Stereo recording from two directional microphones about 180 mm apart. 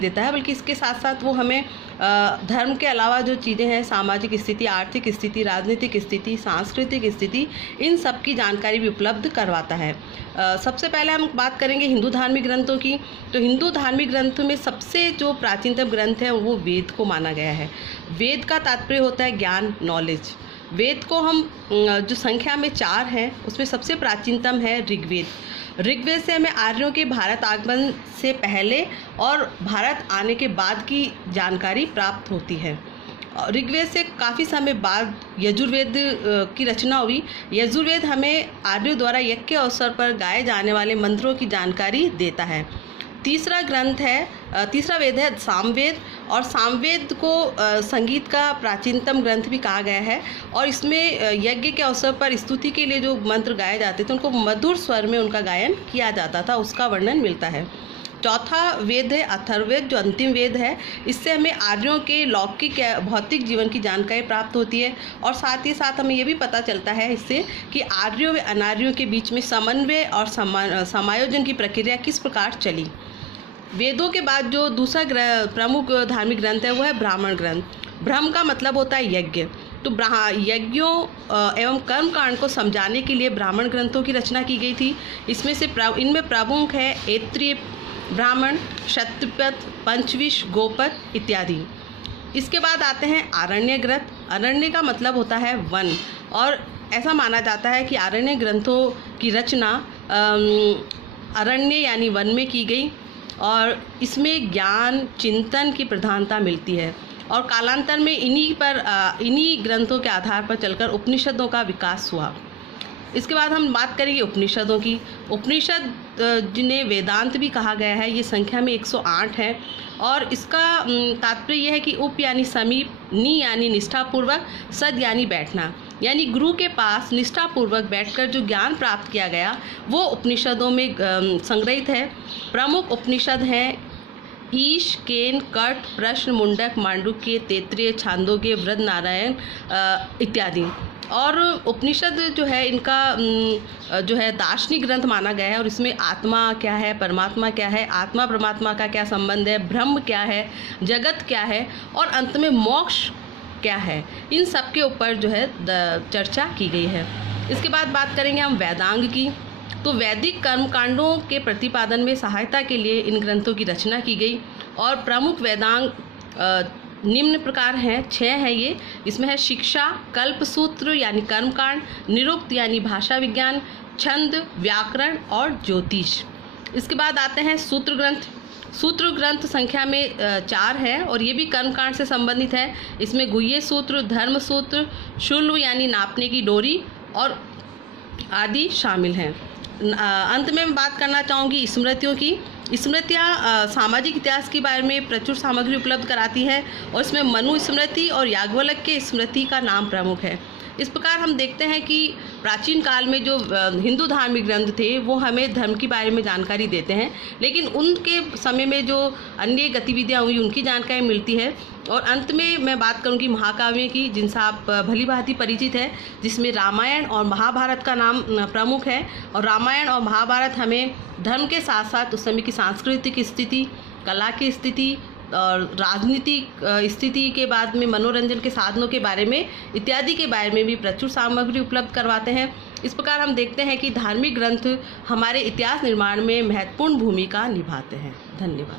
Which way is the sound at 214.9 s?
45° right (ahead or behind).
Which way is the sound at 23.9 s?
35° right (ahead or behind).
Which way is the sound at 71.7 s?
35° right (ahead or behind).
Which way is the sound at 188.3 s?
40° right (ahead or behind).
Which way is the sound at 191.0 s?
35° right (ahead or behind).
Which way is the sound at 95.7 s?
35° right (ahead or behind).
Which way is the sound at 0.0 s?
35° right (ahead or behind).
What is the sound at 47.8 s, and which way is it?
A woman's voice, 35° right (ahead or behind).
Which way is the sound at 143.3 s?
35° right (ahead or behind).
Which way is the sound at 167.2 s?
40° right (ahead or behind).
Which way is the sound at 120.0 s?
40° right (ahead or behind).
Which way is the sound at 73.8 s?
35° right (ahead or behind).